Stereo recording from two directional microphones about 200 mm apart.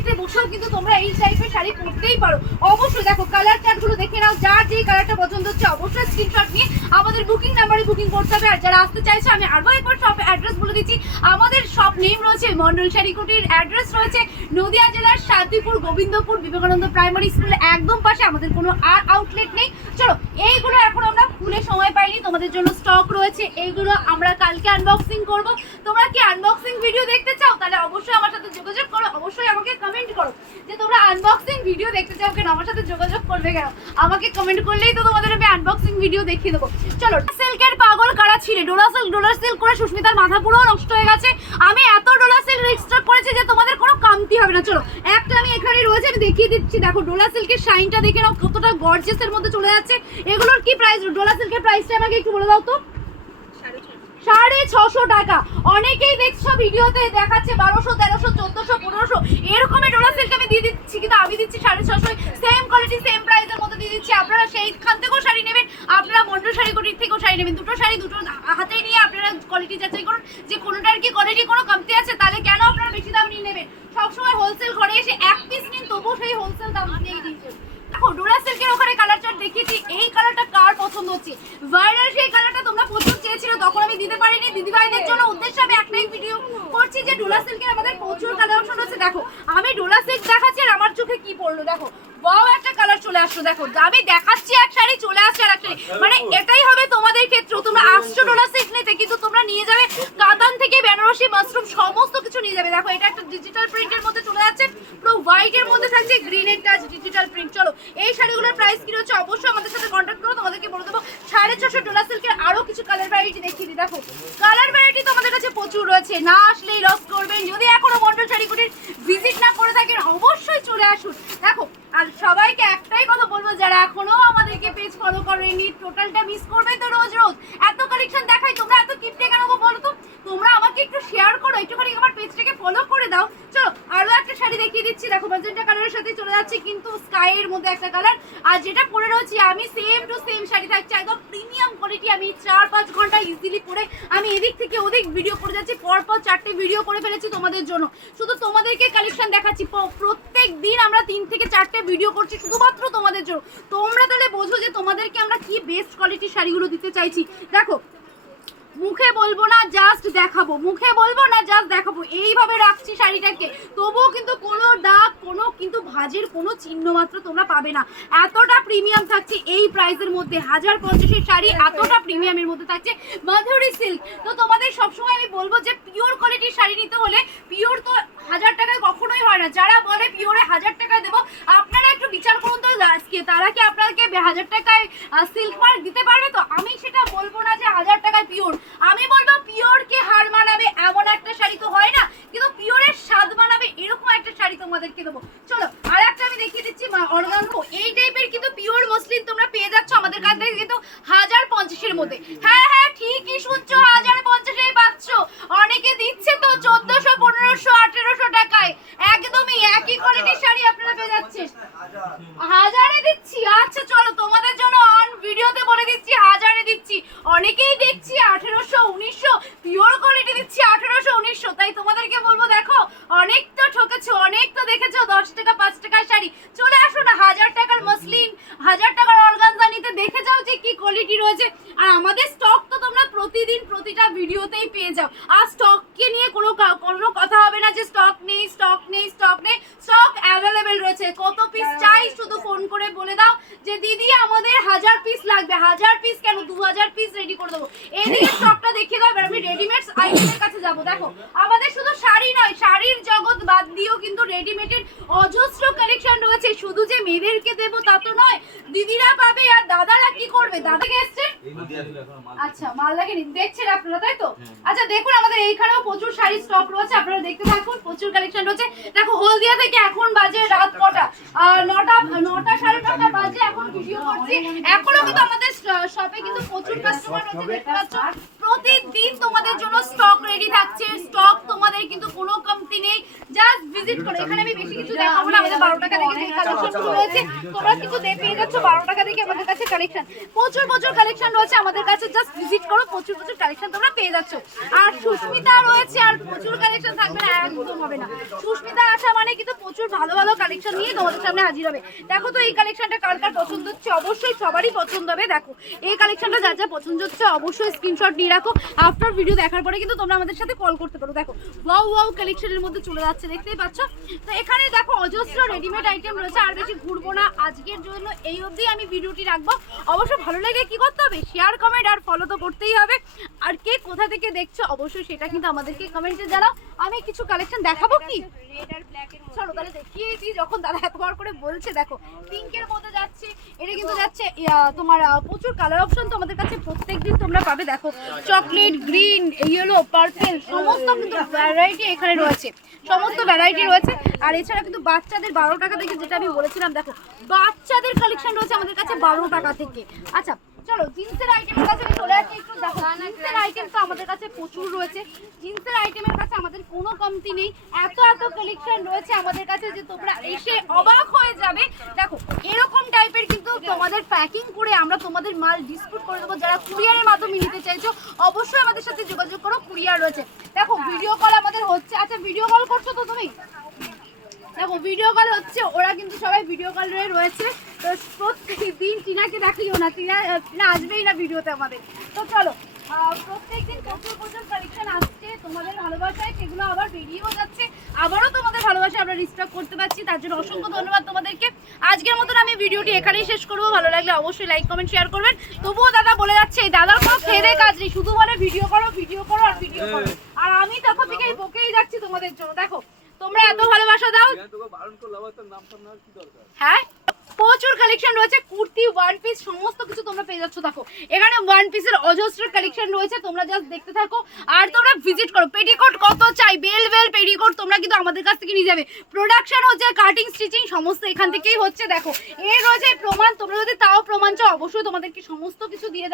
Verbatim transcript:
বসেও কিন্তু তোমরা এই টাইপের শাড়ি পরতেই পারো। অবশ্যই দেখো কালার চার্টগুলো দেখে নাও, যার যেই কালারটা পছন্দ হচ্ছে অবশ্যই স্ক্রিনশট নিয়ে আমাদের বুকিং নাম্বারে বুকিং করতে হবে। আর যারা আসতে চাইছো আমি আরও একবার শপের অ্যাড্রেস বলে দিচ্ছি। আমাদের শপ নেম রয়েছে মন্ডল শাড়ি কুটির, অ্যাড্রেস রয়েছে নদিয়া জেলার শান্তিপুর গোবিন্দপুর বিবেকানন্দ প্রাইমারি স্কুলের একদম পাশে। আমাদের কোনো আর আউটলেট নেই। চলো এইগুলো এখন আমরা খুলে সময় পাইনি, তোমাদের জন্য স্টক রয়েছে, এইগুলো আমরা কালকে আনবক্সিং করব। তোমরা কি আনবক্সিং ভিডিও দেখতে চাও? তাহলে অবশ্যই আমার সাথে যোগাযোগ করো, অবশ্যই আমাকে কমেন্ট করো যে তোমরা আনবক্সিং ভিডিও দেখতে চাও কেন, আমার সাথে যোগাযোগ করবে কেন, আমাকে কমেন্ট করলেই তো তোমাদের আমি আনবক্সিং ভিডিও দেখিয়ে দেবো। চলো সিল্কের পাগল কারা ছিলে, ডোলা সিল্ক ডোলার সিল্ক করে সুস্মিতার মাথা পুরো নষ্ট হয়ে গেছে। আমি এত ডোলা সিল্ক রিস্টক করেছি যে তোমাদের কোনো কামতি হবে না। চলো একটা আমি এখানে রয়েছে আমি দেখিয়ে দিচ্ছি, দেখো ডোলা সিল্কের শাইনটা দেখে নাও কতটা গর্জিয়াসের মধ্যে চলে যাচ্ছে। এগুলোর কি প্রাইস? ডোলা সিল্কের প্রাইসটা আমাকে একটু বলে দাও তো। সাড়ে ছশো টাকা। অনেকেই দেখছো ভিডিওতে দেখাচ্ছে বারোশো তেরোশো চোদ্দশো পনেরোশো এরকমের ডোলা সিল্ক আমি দিয়ে দিচ্ছি, কিন্তু আমি দিচ্ছি সাড়ে ছশো। সেম কোয়ালিটি সেম প্রাইসের মধ্যে দিয়ে দিচ্ছি। আপনারা সেইখান থেকেও শাড়ি নেবেন, আপনারা মন্ডল শাড়ি কুটির থেকেও শাড়ি নেবেন। দুটো শাড়ি দুটো হাতে নিয়ে আপনারা কোয়ালিটি যাচাই করুন যে কোনোটার কি কোয়ালিটি কোনো কমতি আছে, তাহলে কেন আপনারা বেশি দাম নিয়ে নেবেন। সবসময় হোলসেল ঘরে এসে এক পিস নিন, তবুও সেই হোলসেল দাম নিয়েই দিচ্ছেন। দেখো ডোলা সিল্কের ওখানে কালার চার্ট দেখিয়েছি, এই কালারটা কার পছন্দ হচ্ছে? ভাইরাল সেই কালারটা তোমরা প্রচুর চেয়েছিল, তখন আমি দিতে পারিনি। দিদিভাইদের জন্য উদ্দেশ্যে আমি একটাই ভিডিও করছি যে ডোলা সিল্কের আমাদের প্রচুর কালার অপশন হচ্ছে। দেখো আমি ডোলা সিল্ক দেখাচ্ছি আর আমার চোখে কি পড়লো, দেখো ওয়াও একটা কালার চলে আসলো। দেখো আমি দেখাচ্ছি এক শাড়ি, চলে আসছে আর এক শাড়ি, মানে এটাই হবে তোমাদের ক্ষেত্রে। তোমরা আসছো ডোলা সিল্ক নিতে, কিন্তু তোমরা নিয়ে যাবে কাতান থেকে বেনারসি মাশরুম সমস্ত কিছু নিয়ে যাবে। দেখো এটা একটা ডিজিটাল প্রিন্টের মধ্যে চলে যাচ্ছে, পুরো হোয়াইটের মধ্যে থাকছে গ্রিনের টাচ ডিজিটাল প্রিন্ট। চলো এই শাড়িগুলোর প্রাইস কি রয়েছে অবশ্যই আমাদের সাথে কন্ট্যাক্ট করো, তোমাদেরকে বলে দেবো। সাড়ে ছশো ডোলা সিল্কের আরো কিছু কালার ভ্যারাইটি দেখিয়ে দিই। দেখো কালার ভ্যারাইটি তো আমাদের কাছে প্রচুর রয়েছে, না আসলেই লস করবেন। যদি এখনো মন্ডল শাড়ি কুটির ভিজিট না করে থাকেন অবশ্যই চলে আসুন। দেখো আর সবাইকে একটাই কথা বলবো, যারা এখনো আমাদেরকে পেজ ফলো করেনি টোটালটা মিস করবে তো। রোজ রোজ এত কালেকশন দেখাই, তোমরা এত কিপটে কেন বলো তো? তোমরা আমাকে একটু শেয়ার করো, একটুখানি আমার পেজটাকে ফলো করে দাও। চলো আরো একটা শাড়ি দেখিয়ে দিচ্ছি। দেখো ম্যাজেন্টা কালারের সাথে চলে যাচ্ছে, কিন্তু স্কাই এর মধ্যে একটা কালার। আর যেটা পরে রয়েছি আমি সেম টু সেম শাড়ি থাকছে, একদম প্রিমিয়াম কোয়ালিটি। আমি চার পাঁচ ঘন্টা ইজিলি পরে আমি এদিক থেকে ওদিক ভিডিও করে যাচ্ছি, পরপর চারটে ভিডিও করে ফেলেছি তোমাদের জন্য। শুধু তোমাদেরকে কালেকশন দেখাচ্ছি, প্রত্যেক দিন আমরা তিন থেকে চারটে ভিডিও করছি শুধুমাত্র তোমাদের জন্য। তোমরা তাহলে বোঝো যে তোমাদেরকে আমরা কি বেস্ট কোয়ালিটির শাড়িগুলো দিতে চাইছি। দেখো মুখে বলবো না, জাস্ট দেখাবো, মুখে বলবো না জাস্ট দেখাবো, এইভাবে রাখছি শাড়িটাকে, তবুও কিন্তু কোনো দাগ কোনো কিন্তু ভাঁজের কোনো চিহ্ন মাত্র তোমরা পাবে না। এতটা প্রিমিয়াম থাকছে এই প্রাইসের মধ্যে, হাজার পঞ্চাশের শাড়ি এতটা প্রিমিয়ামের মধ্যে থাকছে মাধুরী সিল্ক। তো তোমাদের সবসময় আমি বলবো যে পিওর কোয়ালিটির শাড়ি নিতে হলে, পিওর তো হাজার টাকায় কখনোই হয় না। যারা বলে পিওরে হাজার টাকায় দেবো, আপনারা একটু বিচার করুন তো তারা কি আপনাকে হাজার টাকায় সিল্ক মার্ক দিতে পারবে? তো আমি সেটা বলবো না যে হাজার টাকায় পিওর, আমি বলবো পিওরকে হার মানাবে এমন একটা শাড়ি তো হয় না, কিন্তু পিওরের স্বাদ মানাবে এরকম একটা শাড়ি তোমাদেরকে দেবো। চলো আর একটা আমি দেখিয়ে দিচ্ছি অর্গানজা, এই টাইপের কিন্তু পিওর মসলিন তোমরা পেয়ে যাচ্ছ আমাদের কাছ থেকে, কিন্তু হাজার পঞ্চাশের মধ্যে। হ্যাঁ হ্যাঁ ঠিকই শুনছো, হাজার পঞ্চাশে পাচ্ছ। অনেকে দিচ্ছে তো চোদ্দশো পনেরোশো আঠেরোশো টাকায়, একদমই একই কোয়ালিটির শাড়ি আপনারা পেয়ে যাচ্ছেন। হাজারে দিচ্ছি, আচ্ছা চলো তোমাদের জন্য অন ভিডিওতে বলে দিচ্ছি হাজারে দিচ্ছি। অনেকেই দেখছি আঠেরোশো উনিশশো, পিওর কোয়ালিটি দিচ্ছি আঠেরোশো উনিশশো। তাই তোমাদেরকে বলবো দেখো অনেক তো ঠকেছো, অনেক তো দেখেছো দশ টাকা পাঁচ টাকার শাড়ি। চলে আসো না হাজার টাকার মসলিন হাজার টাকার অর্গানজা নিতে দেখে যাও যে কি কোয়ালিটি রয়েছে। আর আমাদের স্টক তো তোমরা প্রতিদিন প্রতিটা ভিডিওতেই পেয়ে যাও। আর স্টককে নিয়ে কোনো কোনো কথা হবে না যে স্টক নেই স্টক নেই স্টক নেই, স্টক অ্যাভেলেবেল রয়েছে। কত পিস চাই শুধু ফোন করে বলে দাও যে দিদি আমাদের হাজার পিস লাগবে, হাজার পিস কেন দু হাজার পিস রেডি করে দেবো। এইদিকে স্টকটা দেখিয়ে দাও, আমি রেডিমেড আইটেমের কাছে যাবো। দেখো আমাদের শুধু শাড়ি নয়, শাড়ির জগৎ বাদ দিয়েও কিন্তু রেডিমেডের অজস্র কালেকশন রয়েছে। শুধু যে মেয়েদেরকে দেবো তা তো নয়, দিদিরা পাবে। আর দাদারা কি করবে, দাদাকে এসছে আচ্ছা মাল লাগে দেখছেন আপনারা তাই তো। আচ্ছা দেখুন আমাদের এইখানেও প্রচুর শাড়ি স্টক রয়েছে, আপনারা দেখতে থাকুন, প্রচুর কালেকশন রয়েছে। দেখো হলদিয়া থেকে এখন বাজে রাত কটা, নটা নটা সাড়ে নটা বাজে এখন ভিডিও করছি। এখনো কিন্তু আমাদের শপে কিন্তু প্রচুর কাস্টমার রয়েছে, দেখতে পাচ্ছ। প্রতিদিন তোমাদের জন্য স্টক রেডি থাকছে, স্টক তোমাদের কিন্তু কোনো কমতি নেই, জাস্ট ভিজিট করো। এখানে আমি বেশি কিছু দেখাবো না, আমাদের বারো টাকা থেকে যে কালেকশনগুলো রয়েছে তোমরা কিন্তু পেয়ে যাচ্ছ বারো টাকা থেকে আমাদের কাছে কালেকশন। প্রচুর প্রচুর কালেকশন রয়েছে আমাদের কাছে, জাস্ট ভিজিট করো, প্রচুর প্রচুর কালেকশন তোমরা পেয়ে যাচ্ছ। আর সুস্মিতা রয়েছে, আর প্রচুর কালেকশন থাকবে না, একদম হবে না। সুস্মিতা আসা মানে কিন্তু প্রচুর ভালো ভালো কালেকশন নিয়ে তোমাদের সামনে হাজির হবে। দেখো তো এই কালেকশনটা কার কার পছন্দ হচ্ছে, অবশ্যই সবারই পছন্দ হবে। দেখো এই কালেকশনটা যার যা পছন্দ হচ্ছে অবশ্যই স্ক্রিনশট নিয়ে রাখো। আফটার ভিডিও দেখার পরে কিন্তু তোমরা আমাদের সাথে কল করতে পারো। দেখো ওয়াও ওয়াও কালেকশনের মধ্যে চলে যাচ্ছে, দেখতেই পাচ্ছ। তো এখানে দেখো অজস্র রেডিমেড আইটেম রয়েছে। আর বেশি ঘুরবো না, আজকের জন্য এই অবধি আমি ভিডিওটি রাখবো। অবশ্যই ভালো লাগে কি করতে হবে, শেয়ার কমেন্ট আর ফলো তো করতেই হবে। আর কে কোথা থেকে দেখছো অবশ্যই সেটা কিন্তু আমাদেরকে কমেন্টে জানাও। আমি কিছু কালেকশন দেখাবো কি, চলো তাহলে দেখিয়ে দিই। যখন দাদা এতবার করে বলছে, দেখো পিঙ্কের মধ্যে যাচ্ছে, এটা কিন্তু যাচ্ছে তোমার প্রচুর কালার অপশন তো আমাদের কাছে প্রত্যেকদিন তোমরা পাবে। দেখো চকলেট, গ্রিন, ইয়েলো, পার্পল সমস্ত কিন্তু ভ্যারাইটি এখানে রয়েছে, সমস্ত ভ্যারাইটি রয়েছে। আর এছাড়া কিন্তু বাচ্চাদের বারো টাকা থেকে, যেটা আমি বলেছিলাম, দেখো বাচ্চাদের কালেকশন রয়েছে আমাদের কাছে বারো টাকা থেকে। আচ্ছা চলো জিন্সের আইটেমের কাছে চলে আসছে একটু। দেখো জিন্সের আইটেম তো আমাদের কাছে প্রচুর রয়েছে, জিন্সের আইটেমের কাছে আমাদের কোনো কমতি নেই। এত এত কালেকশন রয়েছে আমাদের কাছে যে তোমরা এসে অবাক হয়ে যাবে। দেখো এরকম টাইপের কিন্তু তোমাদের প্যাকিং করে আমরা তোমাদের মাল ডিসপুট করে দেবো। যারা কুরিয়ারের মাধ্যমে নিতে চাইছো অবশ্যই আমাদের সাথে যোগাযোগ করো, কুরিয়ার রয়েছে। দেখো ভিডিও কল আমাদের হচ্ছে, আচ্ছা ভিডিও কল করছো তো তুমি? দেখো ভিডিও কল হচ্ছে, ওরা কিন্তু সবাই ভিডিও কলে রয়েছে। তো প্রত্যেকদিন টিনাকে দেখিও না, টিনা টিনা আসবেই না ভিডিওতে আমাদের। তো চলো প্রত্যেকদিন প্রচুর প্রচুর কালেকশন আসছে তোমাদের ভালোবাসায়, সেগুলো আবার বেরিয়েও যাচ্ছে। আবারও তোমাদের ভালোবাসায় আমরা রিস্টক করতে পারছি, তার জন্য অসংখ্য ধন্যবাদ তোমাদেরকে। আজকের মতন আমি ভিডিওটি এখানেই শেষ করবো। ভালো লাগলে অবশ্যই লাইক কমেন্ট শেয়ার করবেন। তবুও দাদা বলে যাচ্ছে এই দাদার কোনো খেয়ে কাজ নেই, শুধু বলে ভিডিও করো ভিডিও করো আর ভিডিও করো। আর আমি তখন থেকে বকেই যাচ্ছি তোমাদের জন্য। দেখো তোমরা এত ভালোবাসা দাও, হ্যাঁ প্রচুর কালেকশন রয়েছে। কুর্তি, ওয়ান পিস সমস্ত কিছু তোমরা পেয়ে যাচ্ছ। দেখো এখানে ওয়ান পিসের অজস্র কালেকশন রয়েছে, তোমরা জাস্ট দেখতে থাকো আর তোমরা ভিজিট করো। পেটিকোট কত চাই, বেল বেল পেটিকোট তোমরা কিন্তু আমাদের কাছ থেকে নিয়ে যাবে। প্রোডাকশন হচ্ছে, কাটিং স্টিচিং সমস্ত এখান থেকেই হচ্ছে। দেখো এর রয়েছে প্রমাণ, তোমরা যদি তাও প্রমাণ চাও অবশ্যই তোমাদেরকে সমস্ত কিছু দিয়ে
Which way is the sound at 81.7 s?
10° left (ahead or behind).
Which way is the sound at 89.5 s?
10° left (ahead or behind).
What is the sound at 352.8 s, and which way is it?
Speech, 20° right (ahead or behind).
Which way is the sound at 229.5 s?
5° right (ahead or behind).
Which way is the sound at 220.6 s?
10° left (ahead or behind).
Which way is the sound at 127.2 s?
15° left (ahead or behind).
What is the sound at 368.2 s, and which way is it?
A woman's voice, 15° left (ahead or behind).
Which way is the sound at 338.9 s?
40° left (ahead or behind).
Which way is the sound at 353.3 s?
5° left (ahead or behind).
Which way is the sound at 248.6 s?
10° left (ahead or behind).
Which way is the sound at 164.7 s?
15° left (ahead or behind).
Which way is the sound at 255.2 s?
30° right (ahead or behind).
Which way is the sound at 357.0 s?
25° left (ahead or behind).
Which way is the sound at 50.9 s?
Centre (ahead or behind).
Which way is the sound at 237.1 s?
10° left (ahead or behind).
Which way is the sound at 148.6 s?
25° left (ahead or behind).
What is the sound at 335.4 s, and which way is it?
A woman's voice, 20° left (ahead or behind).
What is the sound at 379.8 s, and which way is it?
A woman's voice, 15° left (ahead or behind).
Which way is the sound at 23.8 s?
5° left (ahead or behind).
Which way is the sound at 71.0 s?
Centre (ahead or behind).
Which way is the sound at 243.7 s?
15° left (ahead or behind).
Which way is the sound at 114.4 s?
10° left (ahead or behind).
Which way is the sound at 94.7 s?
5° left (ahead or behind).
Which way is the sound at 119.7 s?
15° left (ahead or behind).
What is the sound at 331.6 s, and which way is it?
A woman's voice, 15° left (ahead or behind).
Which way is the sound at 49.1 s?
15° left (ahead or behind).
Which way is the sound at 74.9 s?
5° left (ahead or behind).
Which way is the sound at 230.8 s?
25° right (ahead or behind).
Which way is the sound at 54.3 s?
10° right (ahead or behind).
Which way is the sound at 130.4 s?
15° left (ahead or behind).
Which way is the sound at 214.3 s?
5° left (ahead or behind).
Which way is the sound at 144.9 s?
10° left (ahead or behind).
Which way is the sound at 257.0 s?
40° left (ahead or behind).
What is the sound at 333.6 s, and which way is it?
Speech, 30° left (ahead or behind).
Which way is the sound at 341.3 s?
Centre (ahead or behind).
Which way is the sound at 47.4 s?
90° left.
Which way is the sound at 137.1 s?
15° left (ahead or behind).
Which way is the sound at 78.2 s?
10° left (ahead or behind).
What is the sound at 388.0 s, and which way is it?
A woman's voice, 15° left (ahead or behind).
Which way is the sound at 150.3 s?
15° left (ahead or behind).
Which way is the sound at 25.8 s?
10° left (ahead or behind).